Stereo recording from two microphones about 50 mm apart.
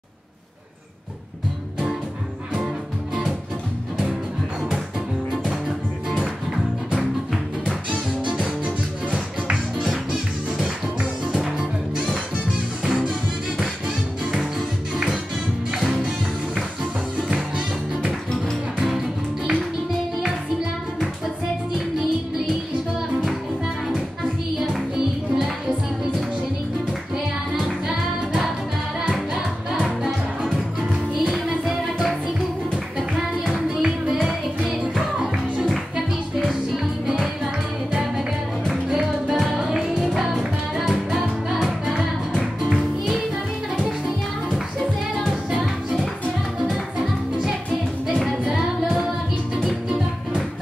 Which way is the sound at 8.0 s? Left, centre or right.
Centre.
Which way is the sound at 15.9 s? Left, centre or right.
Centre.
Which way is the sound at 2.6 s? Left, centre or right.
Centre.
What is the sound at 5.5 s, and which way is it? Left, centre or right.
Music, centre.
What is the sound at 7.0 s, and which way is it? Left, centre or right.
Music, centre.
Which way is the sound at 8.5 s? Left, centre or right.
Right.